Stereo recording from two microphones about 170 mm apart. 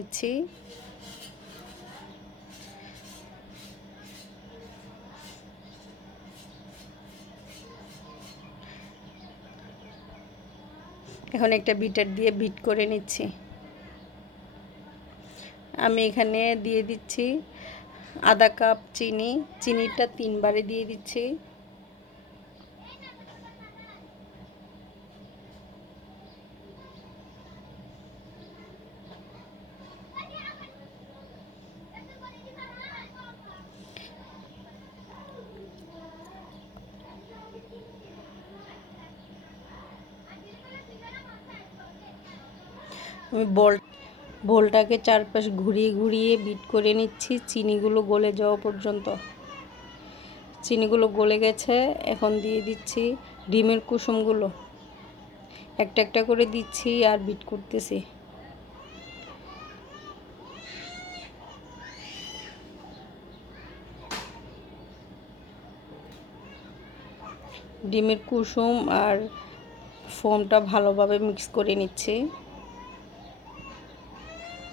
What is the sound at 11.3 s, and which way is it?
A woman's voice, 45° left (ahead or behind).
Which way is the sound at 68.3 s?
35° left (ahead or behind).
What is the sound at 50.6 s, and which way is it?
A woman's voice, 35° left (ahead or behind).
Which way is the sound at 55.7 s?
35° left (ahead or behind).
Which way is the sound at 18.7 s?
45° left (ahead or behind).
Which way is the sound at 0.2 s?
50° left (ahead or behind).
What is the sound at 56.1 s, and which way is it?
A woman's voice, 35° left (ahead or behind).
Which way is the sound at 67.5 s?
35° left (ahead or behind).